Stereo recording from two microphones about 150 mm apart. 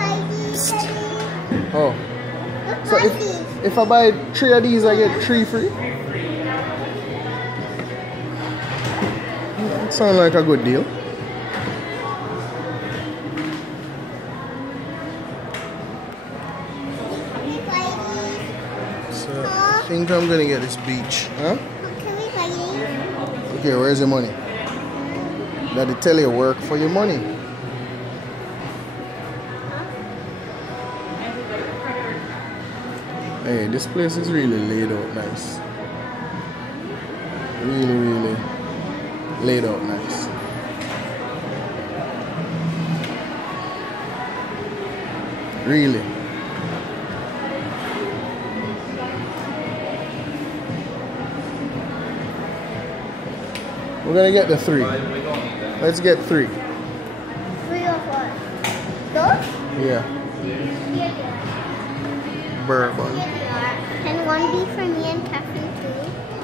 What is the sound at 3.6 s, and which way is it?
Speech, 25° right (ahead or behind).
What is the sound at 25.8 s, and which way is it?
A man's voice, 25° right (ahead or behind).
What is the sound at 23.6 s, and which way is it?
A man's voice, 25° right (ahead or behind).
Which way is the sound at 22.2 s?
45° left (ahead or behind).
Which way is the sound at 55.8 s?
20° right (ahead or behind).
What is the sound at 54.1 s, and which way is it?
Speech, 30° right (ahead or behind).